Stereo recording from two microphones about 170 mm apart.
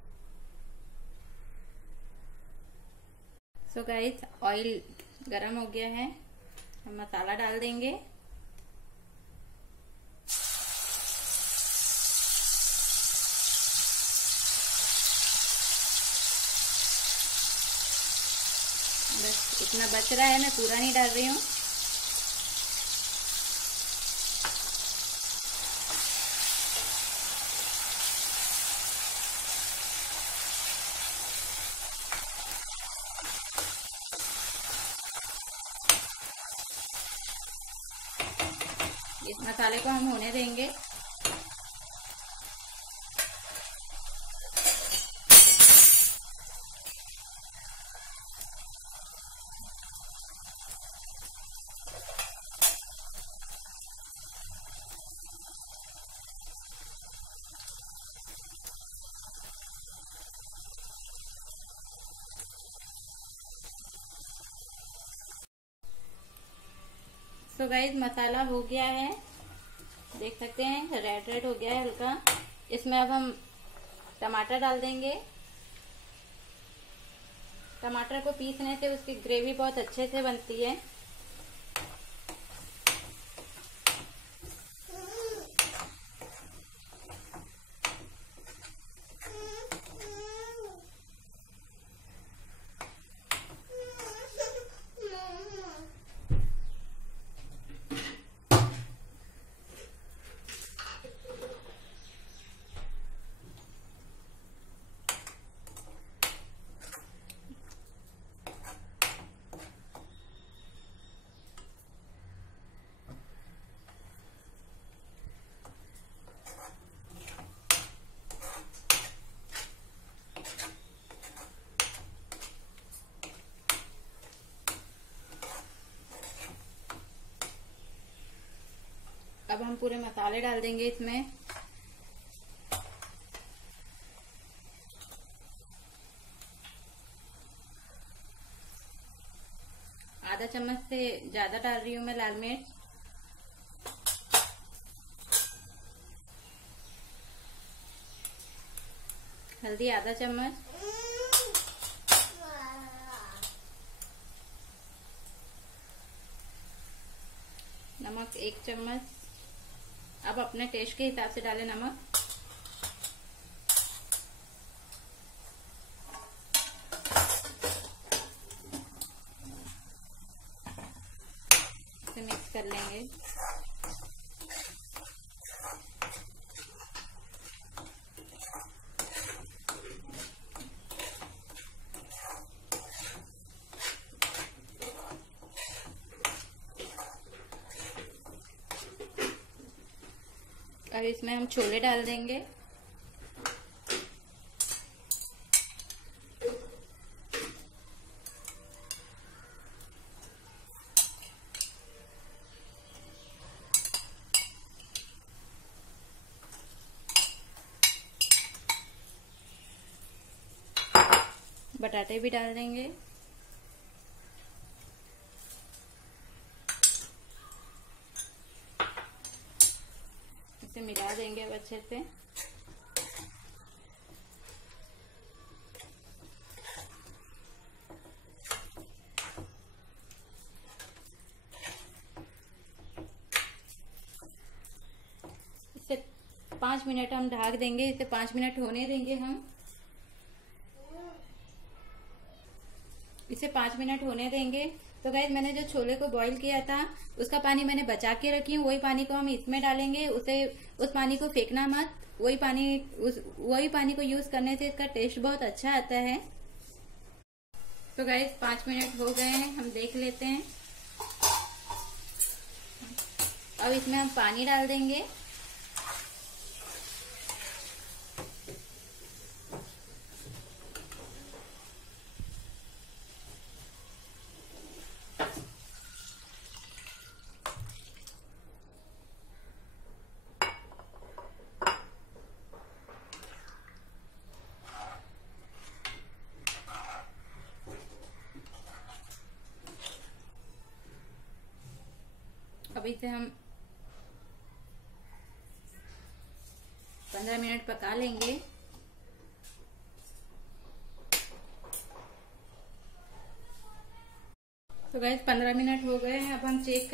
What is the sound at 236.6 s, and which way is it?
A woman's voice, 35° right (ahead or behind).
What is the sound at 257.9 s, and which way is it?
Dishes, 65° right (ahead or behind).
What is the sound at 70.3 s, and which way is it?
Speech, 35° right (ahead or behind).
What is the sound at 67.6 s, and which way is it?
A woman's voice, 60° right (ahead or behind).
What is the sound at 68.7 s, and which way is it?
Speech, 40° right (ahead or behind).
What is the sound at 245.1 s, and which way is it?
A woman's voice, 50° right (ahead or behind).